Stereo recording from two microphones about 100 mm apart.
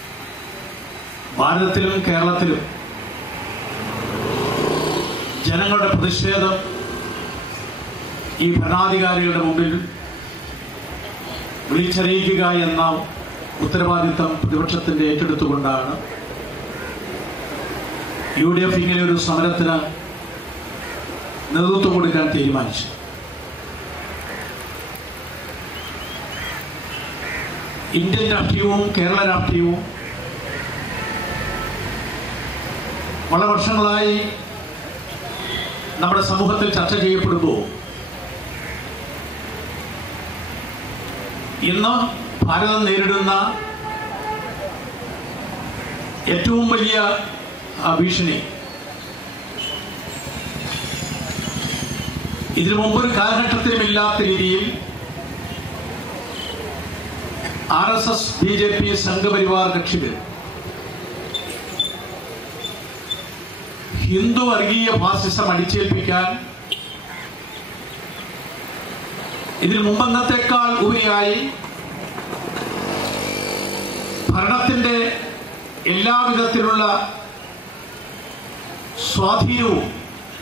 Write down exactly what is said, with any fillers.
ഭാരതത്തിലും കേരളത്തിലും ജനങ്ങളുടെ പ്രതിഷേധം ഈ ഭരണാധികാരികളുടെ മുമ്പിൽ വിളിച്ചറിയിക്കുക എന്ന ഉത്തരവാദിത്തം പ്രതിപക്ഷത്തിന്റെ ഏറ്റെടുത്തുകൊണ്ടാണ് യു ഡി എഫ് ഇങ്ങനെ ഒരു സമരത്തിന് നേതൃത്വം കൊടുക്കാൻ തീരുമാനിച്ചു. ഇന്ത്യൻ രാഷ്ട്രീയവും കേരള രാഷ്ട്രീയവും വളരെ വർഷങ്ങളായി നമ്മുടെ സമൂഹത്തിൽ ചർച്ച ചെയ്യപ്പെടുമ്പോൾ ഇന്ന് ഭാരതം നേരിടുന്ന ഏറ്റവും വലിയ ഭീഷണി ഇതിനു മുമ്പൊരു കാലഘട്ടത്തിലുമില്ലാത്ത രീതിയിൽ R S S, B J P, Sangh Parivar കക്ഷികൾ ഹിന്ദു വർഗീയ ഫാസിസം അടിച്ചേൽപ്പിക്കാൻ ഇതിനു മുമ്പന്നത്തേക്കാൾ ഉപരിയായി ഭരണത്തിന്റെ എല്ലാവിധത്തിലുള്ള സ്വാധീനവും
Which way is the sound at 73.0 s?
50° left (ahead or behind).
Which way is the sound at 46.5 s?
60° left (ahead or behind).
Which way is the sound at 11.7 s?
50° left (ahead or behind).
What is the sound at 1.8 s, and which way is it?
A man's voice, 55° left (ahead or behind).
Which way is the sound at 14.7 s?
65° left (ahead or behind).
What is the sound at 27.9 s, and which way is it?
A man's voice, 65° left (ahead or behind).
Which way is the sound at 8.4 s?
50° left (ahead or behind).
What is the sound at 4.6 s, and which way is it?
Vehicle, 45° left (ahead or behind).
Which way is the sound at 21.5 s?
55° left (ahead or behind).